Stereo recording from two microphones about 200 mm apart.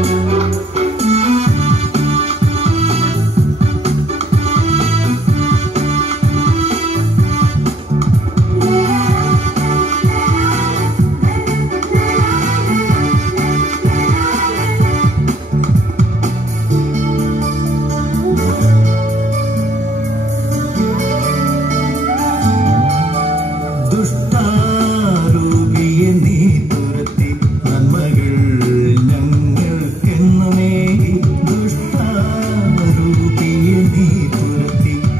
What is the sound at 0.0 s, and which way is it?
Music, 30° right (ahead or behind).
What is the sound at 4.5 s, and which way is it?
Music, 30° right (ahead or behind).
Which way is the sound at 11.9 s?
35° right (ahead or behind).